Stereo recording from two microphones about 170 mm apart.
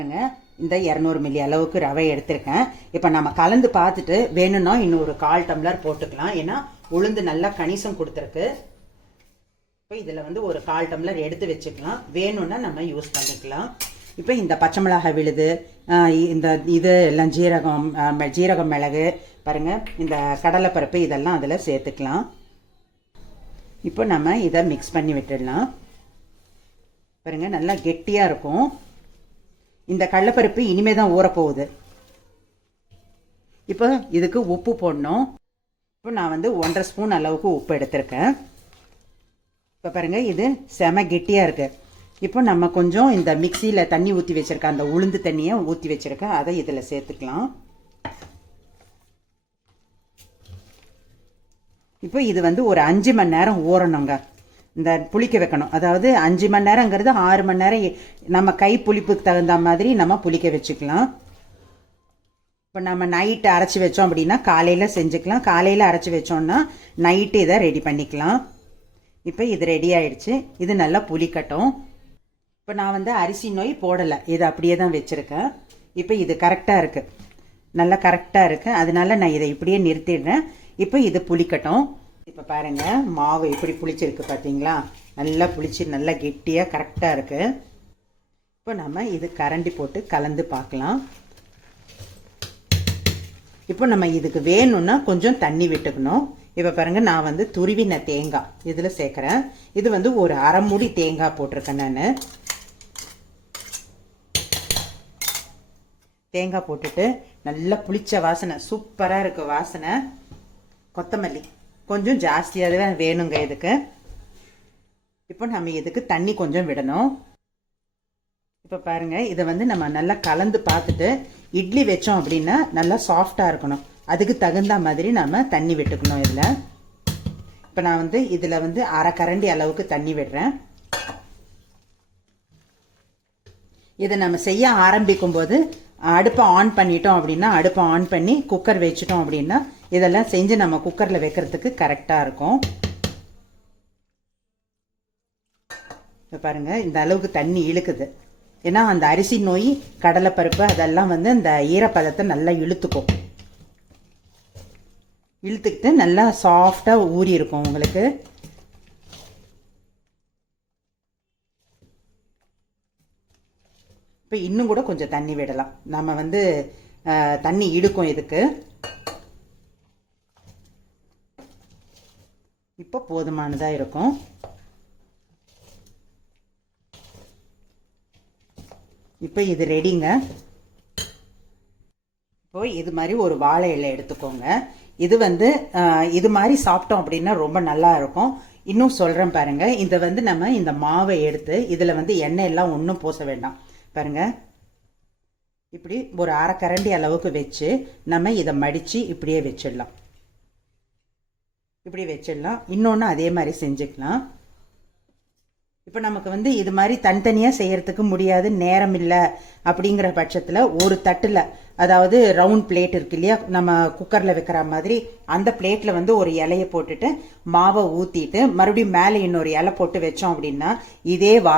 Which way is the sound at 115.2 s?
20° right (ahead or behind).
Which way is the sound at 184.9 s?
30° right (ahead or behind).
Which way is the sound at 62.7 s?
20° right (ahead or behind).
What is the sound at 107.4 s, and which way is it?
Speech, 15° left (ahead or behind).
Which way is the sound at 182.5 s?
10° right (ahead or behind).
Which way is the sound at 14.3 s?
40° right (ahead or behind).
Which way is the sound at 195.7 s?
25° right (ahead or behind).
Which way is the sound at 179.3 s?
25° right (ahead or behind).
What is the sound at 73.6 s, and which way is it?
Speech, 40° right (ahead or behind).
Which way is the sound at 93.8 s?
25° right (ahead or behind).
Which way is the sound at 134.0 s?
25° right (ahead or behind).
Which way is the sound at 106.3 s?
Centre (ahead or behind).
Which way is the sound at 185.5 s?
15° right (ahead or behind).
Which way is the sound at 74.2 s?
15° right (ahead or behind).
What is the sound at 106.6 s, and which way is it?
Speech, 15° right (ahead or behind).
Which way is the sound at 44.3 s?
20° right (ahead or behind).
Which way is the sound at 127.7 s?
25° right (ahead or behind).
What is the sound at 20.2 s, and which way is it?
Speech, 35° right (ahead or behind).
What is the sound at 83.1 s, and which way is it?
Speech, 20° right (ahead or behind).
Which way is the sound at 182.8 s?
25° right (ahead or behind).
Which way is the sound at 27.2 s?
15° right (ahead or behind).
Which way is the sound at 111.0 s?
15° right (ahead or behind).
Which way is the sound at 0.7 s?
25° right (ahead or behind).